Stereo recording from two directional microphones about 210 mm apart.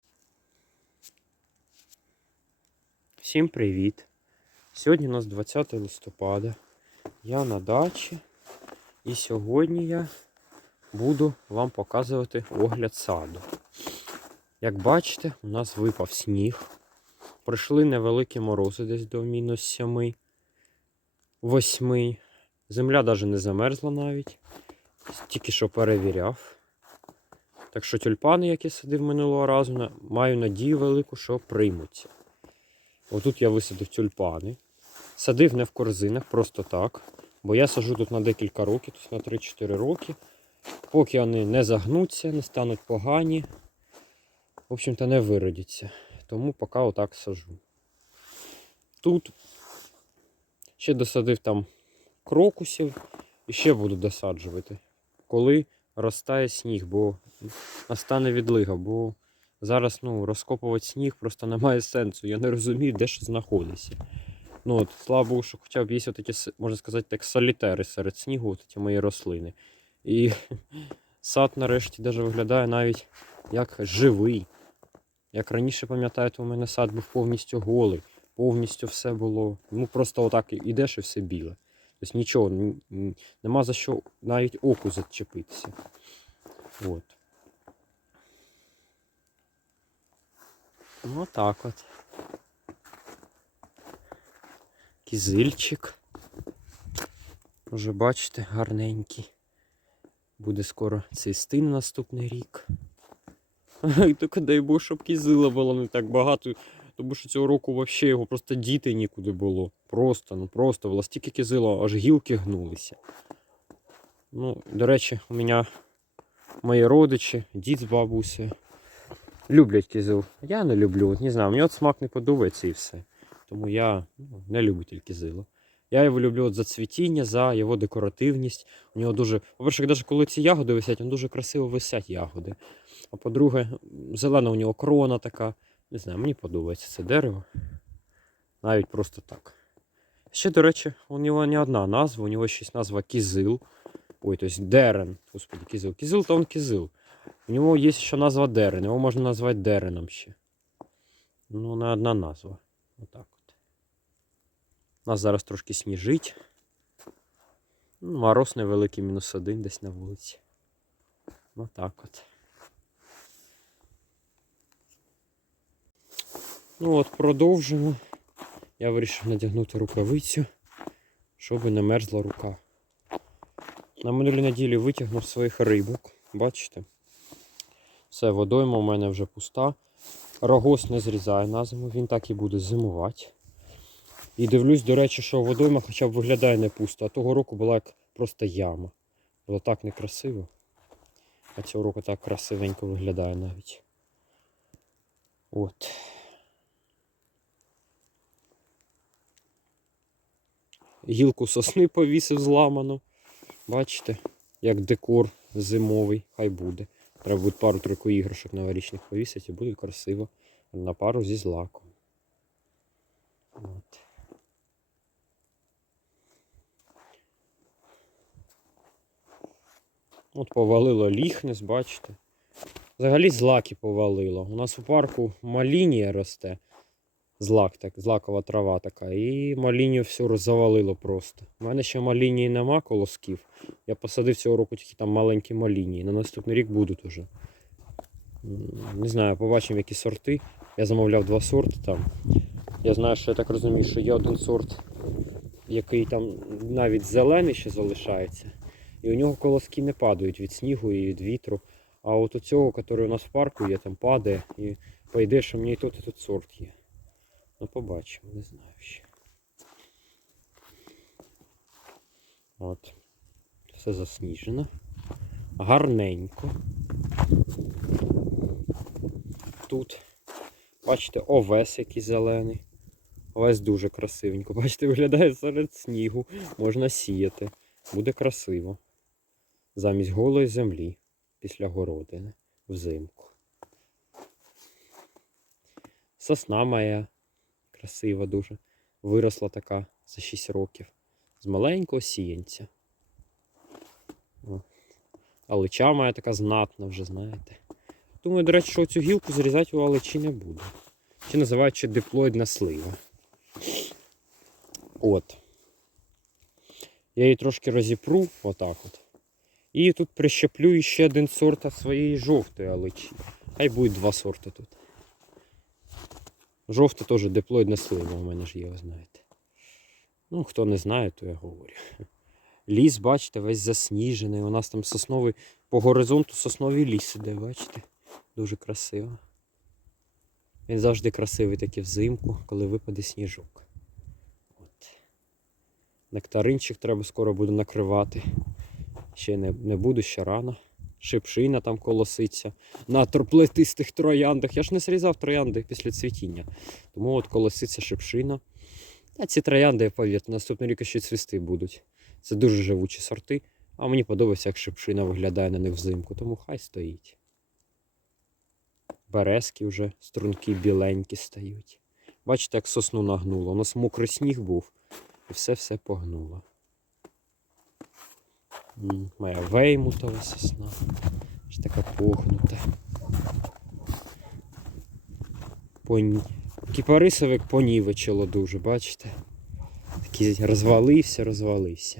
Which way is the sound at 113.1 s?
15° left (ahead or behind).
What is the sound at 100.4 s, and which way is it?
Speech, 20° right (ahead or behind).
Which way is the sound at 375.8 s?
40° right (ahead or behind).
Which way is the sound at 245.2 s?
30° right (ahead or behind).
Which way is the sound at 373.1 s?
20° right (ahead or behind).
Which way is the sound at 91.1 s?
20° right (ahead or behind).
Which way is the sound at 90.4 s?
15° left (ahead or behind).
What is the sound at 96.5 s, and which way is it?
Walk, 15° left (ahead or behind).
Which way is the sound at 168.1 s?
10° left (ahead or behind).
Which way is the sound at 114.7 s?
25° right (ahead or behind).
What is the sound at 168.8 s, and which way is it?
Speech, 40° right (ahead or behind).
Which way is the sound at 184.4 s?
30° right (ahead or behind).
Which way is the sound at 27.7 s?
25° right (ahead or behind).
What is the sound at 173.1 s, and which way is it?
Walk, 10° left (ahead or behind).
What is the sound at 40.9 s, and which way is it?
Speech, 25° right (ahead or behind).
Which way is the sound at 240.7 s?
40° right (ahead or behind).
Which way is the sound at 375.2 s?
10° left (ahead or behind).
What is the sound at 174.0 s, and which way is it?
Speech, 30° right (ahead or behind).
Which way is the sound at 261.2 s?
10° left (ahead or behind).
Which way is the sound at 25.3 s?
25° right (ahead or behind).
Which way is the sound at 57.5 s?
Centre (ahead or behind).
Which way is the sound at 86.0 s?
25° right (ahead or behind).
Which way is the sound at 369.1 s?
35° right (ahead or behind).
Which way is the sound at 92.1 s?
5° left (ahead or behind).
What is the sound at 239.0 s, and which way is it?
Speech, 35° right (ahead or behind).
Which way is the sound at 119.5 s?
10° right (ahead or behind).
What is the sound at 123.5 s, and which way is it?
Speech, 35° right (ahead or behind).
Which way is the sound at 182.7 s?
25° right (ahead or behind).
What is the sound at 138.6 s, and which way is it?
Speech, 25° right (ahead or behind).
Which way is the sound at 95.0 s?
20° right (ahead or behind).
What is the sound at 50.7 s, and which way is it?
Speech, 25° right (ahead or behind).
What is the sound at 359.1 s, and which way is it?
Speech, 35° right (ahead or behind).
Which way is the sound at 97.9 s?
20° right (ahead or behind).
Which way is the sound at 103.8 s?
25° right (ahead or behind).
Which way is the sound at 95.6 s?
20° right (ahead or behind).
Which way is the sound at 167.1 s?
40° right (ahead or behind).